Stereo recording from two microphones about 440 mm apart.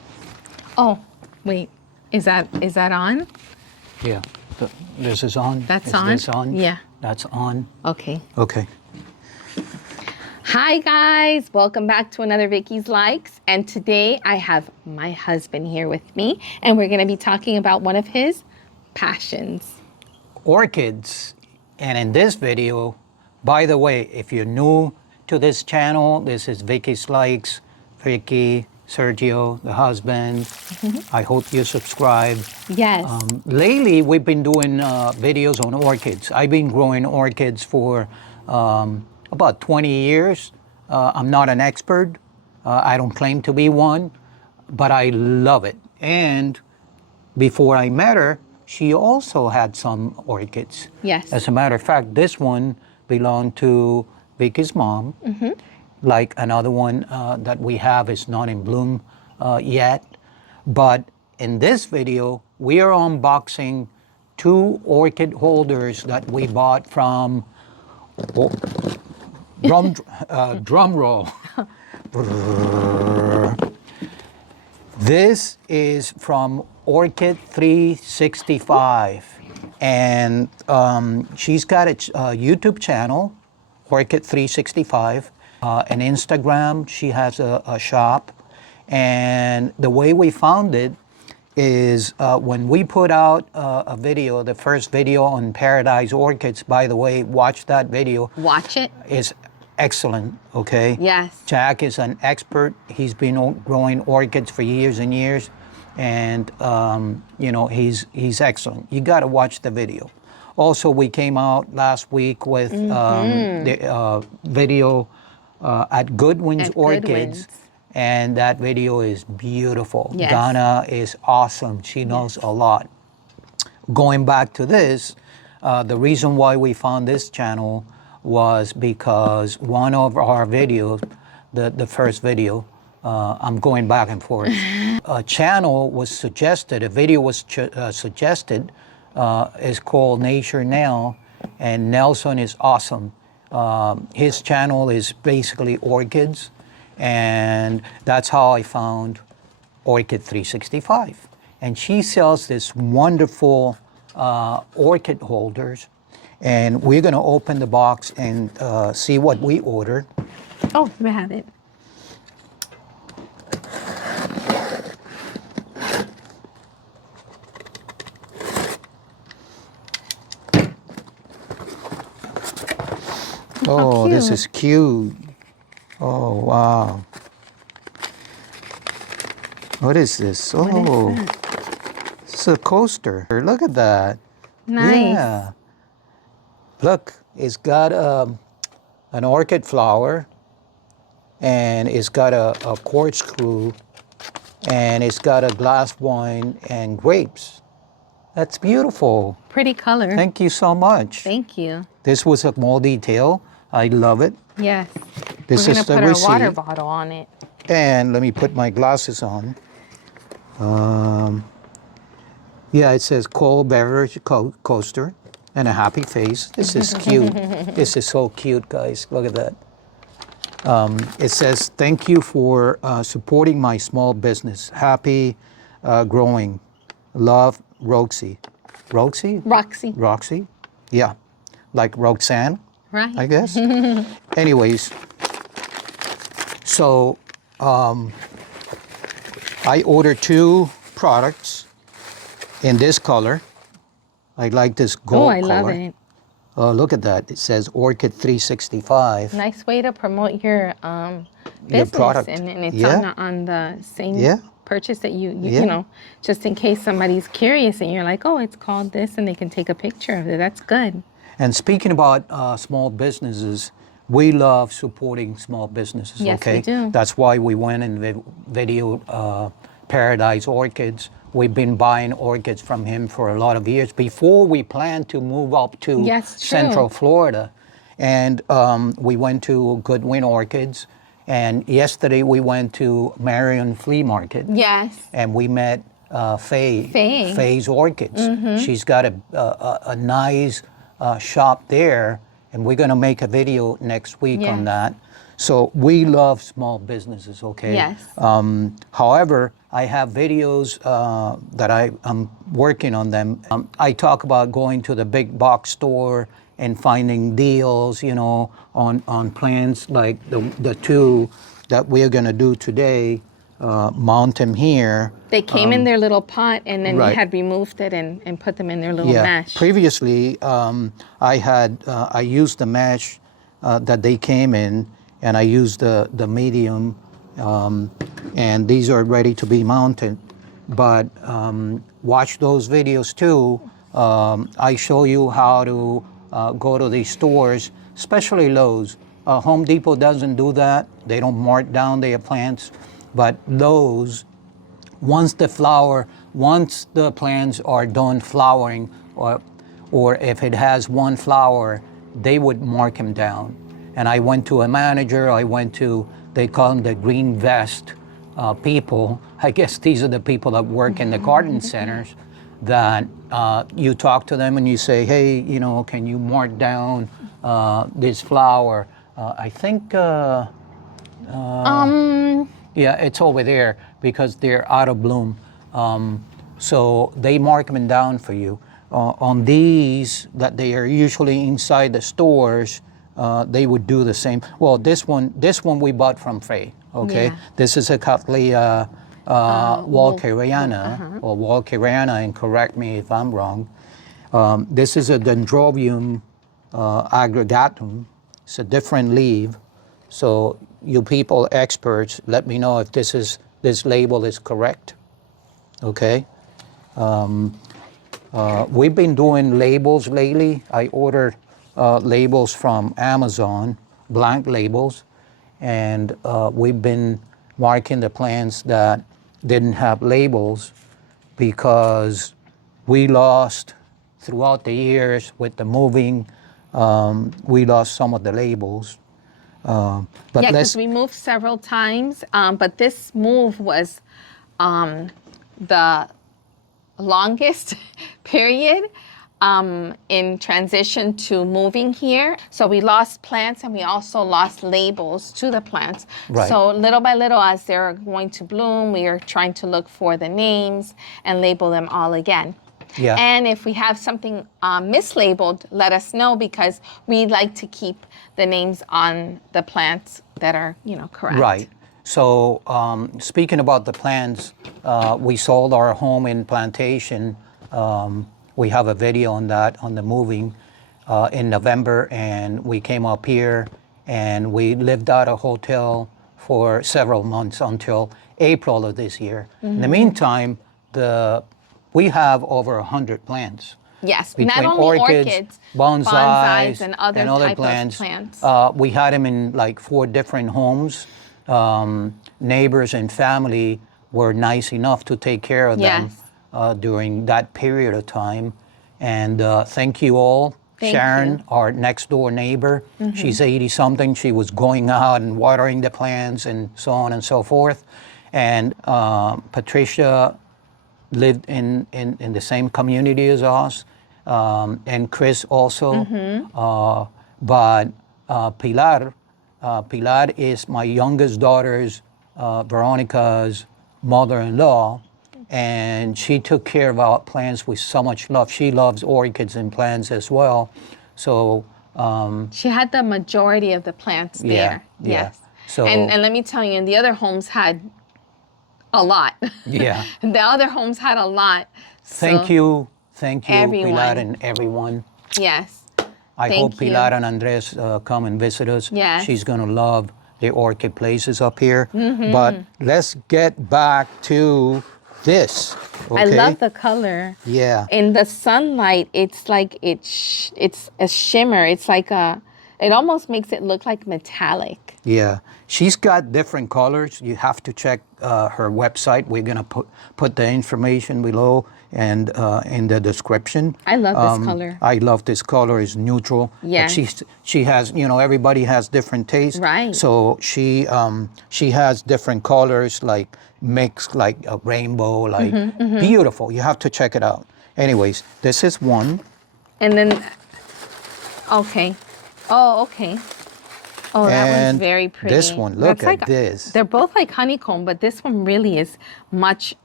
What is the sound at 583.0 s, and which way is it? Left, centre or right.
Speech, right.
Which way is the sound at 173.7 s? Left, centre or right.
Right.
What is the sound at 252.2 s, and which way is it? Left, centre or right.
Speech, left.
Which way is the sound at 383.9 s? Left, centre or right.
Right.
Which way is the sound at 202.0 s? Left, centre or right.
Right.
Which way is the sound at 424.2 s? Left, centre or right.
Right.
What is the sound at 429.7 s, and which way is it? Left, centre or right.
Speech, right.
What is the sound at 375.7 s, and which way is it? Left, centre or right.
Speech, right.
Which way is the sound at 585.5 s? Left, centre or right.
Left.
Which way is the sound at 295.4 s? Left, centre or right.
Right.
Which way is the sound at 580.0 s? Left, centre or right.
Right.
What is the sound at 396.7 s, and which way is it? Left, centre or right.
Speech, right.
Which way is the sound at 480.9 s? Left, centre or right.
Right.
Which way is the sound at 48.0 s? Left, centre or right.
Right.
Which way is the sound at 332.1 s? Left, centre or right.
Right.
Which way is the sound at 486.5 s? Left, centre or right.
Left.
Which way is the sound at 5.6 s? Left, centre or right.
Left.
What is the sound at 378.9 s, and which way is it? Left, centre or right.
Speech, right.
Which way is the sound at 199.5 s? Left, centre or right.
Left.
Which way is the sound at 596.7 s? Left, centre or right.
Left.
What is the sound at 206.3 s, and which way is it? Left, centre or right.
Speech, left.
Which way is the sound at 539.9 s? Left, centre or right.
Left.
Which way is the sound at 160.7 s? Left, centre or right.
Left.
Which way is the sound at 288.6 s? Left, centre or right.
Right.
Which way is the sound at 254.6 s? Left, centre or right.
Left.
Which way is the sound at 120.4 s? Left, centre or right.
Right.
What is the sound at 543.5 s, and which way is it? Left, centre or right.
A woman's voice, left.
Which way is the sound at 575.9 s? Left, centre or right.
Right.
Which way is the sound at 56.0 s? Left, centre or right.
Right.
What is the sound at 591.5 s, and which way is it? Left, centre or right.
A woman's voice, left.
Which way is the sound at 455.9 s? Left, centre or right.
Left.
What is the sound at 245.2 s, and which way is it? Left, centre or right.
A woman's voice, left.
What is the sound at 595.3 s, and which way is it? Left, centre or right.
Speech, right.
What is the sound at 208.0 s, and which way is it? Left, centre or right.
Speech, right.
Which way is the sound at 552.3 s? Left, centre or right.
Right.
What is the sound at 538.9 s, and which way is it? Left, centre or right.
A woman's voice, left.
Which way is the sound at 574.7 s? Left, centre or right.
Right.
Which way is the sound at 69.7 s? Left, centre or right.
Right.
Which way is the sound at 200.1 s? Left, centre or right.
Right.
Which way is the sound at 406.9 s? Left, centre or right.
Right.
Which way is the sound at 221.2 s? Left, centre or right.
Right.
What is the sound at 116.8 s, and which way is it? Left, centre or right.
Speech, right.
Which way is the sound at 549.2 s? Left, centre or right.
Right.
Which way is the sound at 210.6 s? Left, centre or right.
Right.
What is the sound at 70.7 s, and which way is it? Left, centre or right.
Speech, right.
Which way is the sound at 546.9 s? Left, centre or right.
Right.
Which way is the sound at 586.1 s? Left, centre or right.
Right.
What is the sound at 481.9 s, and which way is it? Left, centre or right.
Speech, right.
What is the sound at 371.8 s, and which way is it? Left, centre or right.
Female singing, left.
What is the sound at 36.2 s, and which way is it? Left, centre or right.
Speech, right.